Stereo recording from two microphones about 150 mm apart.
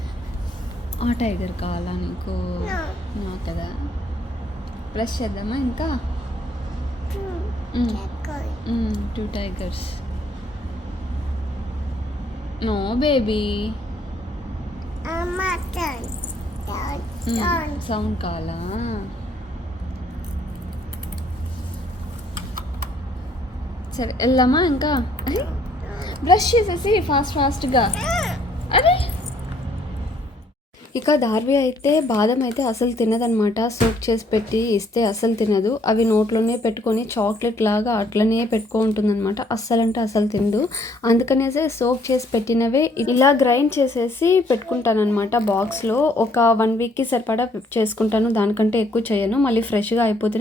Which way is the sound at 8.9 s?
35° left (ahead or behind).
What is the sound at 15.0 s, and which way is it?
Babbling, 15° right (ahead or behind).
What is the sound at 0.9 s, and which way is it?
A woman's voice, 45° left (ahead or behind).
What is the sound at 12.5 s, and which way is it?
Speech, 30° left (ahead or behind).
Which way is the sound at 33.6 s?
20° left (ahead or behind).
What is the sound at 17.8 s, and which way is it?
A woman's voice, 35° left (ahead or behind).